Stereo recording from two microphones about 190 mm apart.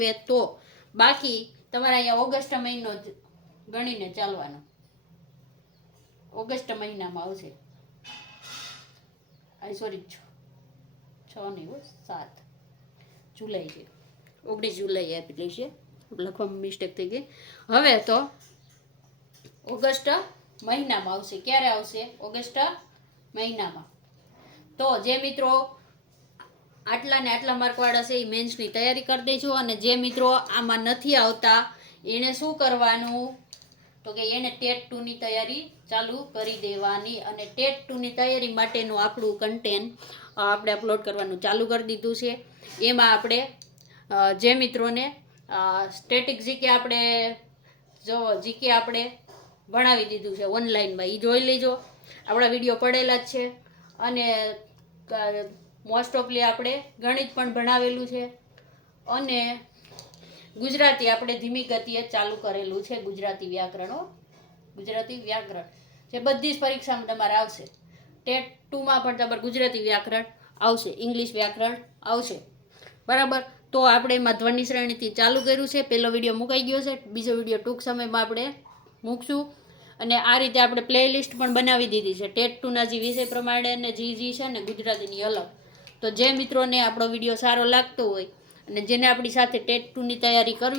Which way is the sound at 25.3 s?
50° left (ahead or behind).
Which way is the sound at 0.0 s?
50° left (ahead or behind).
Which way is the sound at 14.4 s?
60° left (ahead or behind).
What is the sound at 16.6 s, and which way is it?
Speech, 45° left (ahead or behind).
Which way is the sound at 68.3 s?
50° left (ahead or behind).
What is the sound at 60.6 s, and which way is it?
A woman's voice, 55° left (ahead or behind).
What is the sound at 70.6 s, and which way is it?
A woman's voice, 30° left (ahead or behind).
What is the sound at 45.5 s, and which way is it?
A woman's voice, 60° left (ahead or behind).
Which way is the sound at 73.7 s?
30° left (ahead or behind).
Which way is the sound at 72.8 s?
20° left (ahead or behind).